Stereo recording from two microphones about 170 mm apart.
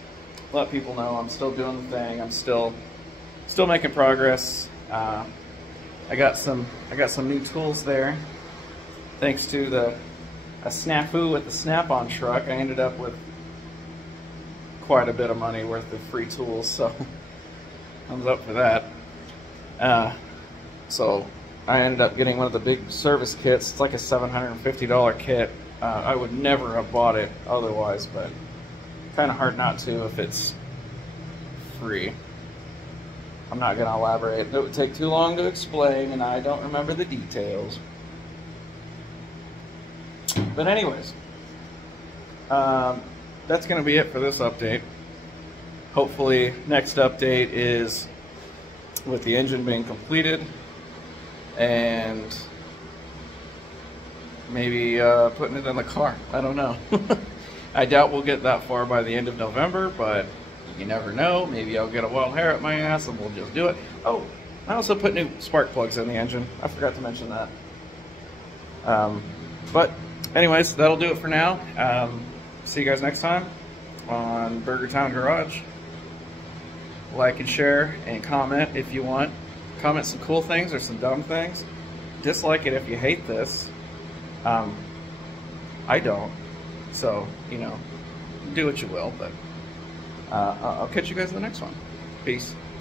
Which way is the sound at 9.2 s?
10° left (ahead or behind).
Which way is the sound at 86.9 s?
10° left (ahead or behind).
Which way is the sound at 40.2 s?
30° left (ahead or behind).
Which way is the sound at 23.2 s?
25° left (ahead or behind).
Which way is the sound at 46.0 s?
10° left (ahead or behind).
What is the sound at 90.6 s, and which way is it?
Speech, 5° left (ahead or behind).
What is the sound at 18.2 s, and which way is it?
Speech, 5° left (ahead or behind).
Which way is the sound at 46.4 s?
10° left (ahead or behind).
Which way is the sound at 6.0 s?
5° right (ahead or behind).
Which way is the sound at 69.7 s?
15° left (ahead or behind).